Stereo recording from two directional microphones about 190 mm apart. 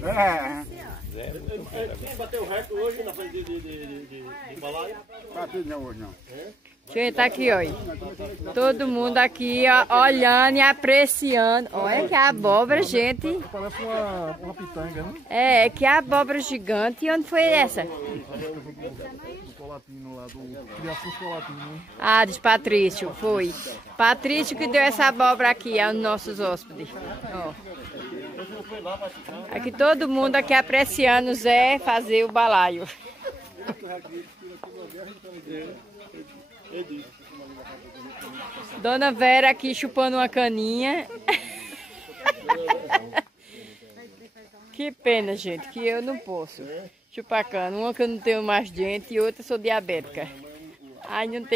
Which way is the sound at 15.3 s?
5° right (ahead or behind).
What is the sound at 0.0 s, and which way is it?
Speech, 15° right (ahead or behind).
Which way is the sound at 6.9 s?
5° right (ahead or behind).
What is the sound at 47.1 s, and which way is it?
Speech, centre (ahead or behind).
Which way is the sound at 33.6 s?
45° right (ahead or behind).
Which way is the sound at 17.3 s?
10° right (ahead or behind).